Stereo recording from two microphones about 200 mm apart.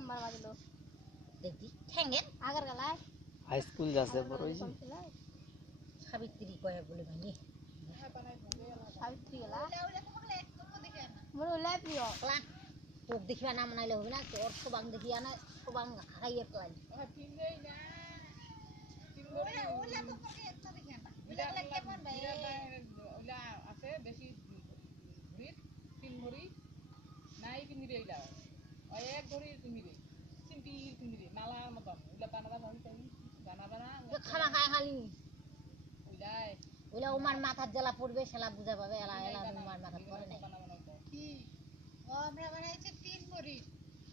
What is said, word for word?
মারবা দিল দেখি ঠ্যাঙ্গের আগার গলায় হাই স্কুল যাচ্ছে বড় হইছে সাবিত্রী কয় বলে ভাঙি সাবিত্রী গলা ওইটা তোমাকে একটু দেখে না বড় লাই প্রিয় ক্লান তো দেখিবা না মনাইলে হবে না তোর সবাং দেখিয়া না সবাং খাইয়ে কয় হ্যাঁ তিন দেই না তিন ওইটা ওইটা তোমাকে একটু দেখে না ওইটা কেমন ভাই ওইটা আছে বেশি ভিড় তিন ভরি নাই কিনি দেইলা ওই এক ভরি কিনি দেই সিম্পি কিনি দেই মালা মতন ওইটা বানাবা ভাবি তাই বানা বানা খানা খায় খালি ওইলাই ওইলা ওমার মাথার জ্বালা পড়বে শালা বুঝা পাবে এলা এলা ওমার মাথা পড়ে নাই কি ও আমরা বানাইছে তিন ভরি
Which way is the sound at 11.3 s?
10° left (ahead or behind).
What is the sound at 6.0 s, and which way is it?
Speech, 20° right (ahead or behind).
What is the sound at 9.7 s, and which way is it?
Vehicle, 45° right (ahead or behind).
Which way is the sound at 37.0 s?
15° right (ahead or behind).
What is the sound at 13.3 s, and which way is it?
Speech, 30° right (ahead or behind).